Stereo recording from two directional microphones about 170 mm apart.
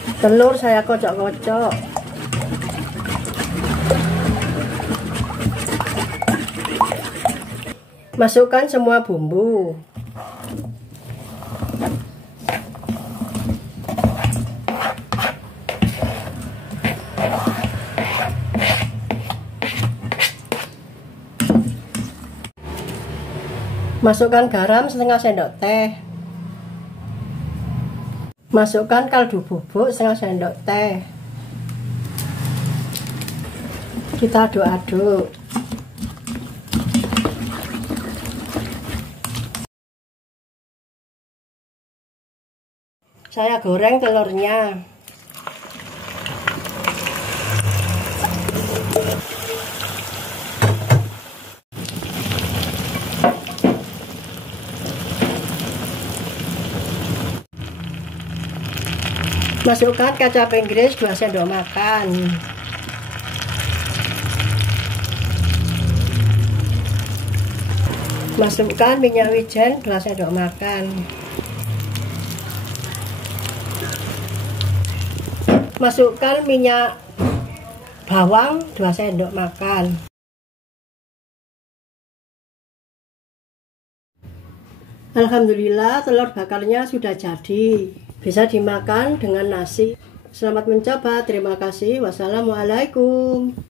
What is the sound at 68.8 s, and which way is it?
Speech, 60° left (ahead or behind).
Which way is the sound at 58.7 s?
10° left (ahead or behind).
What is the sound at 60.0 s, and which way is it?
Speech, 60° left (ahead or behind).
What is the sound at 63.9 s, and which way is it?
Music, 15° left (ahead or behind).